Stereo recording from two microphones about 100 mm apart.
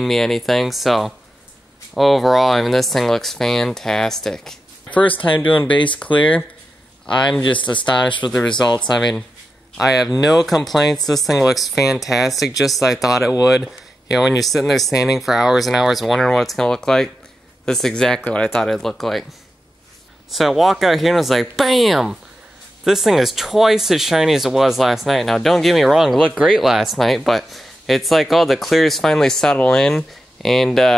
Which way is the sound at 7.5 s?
55° left (ahead or behind).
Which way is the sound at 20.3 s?
Centre (ahead or behind).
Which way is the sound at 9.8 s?
5° right (ahead or behind).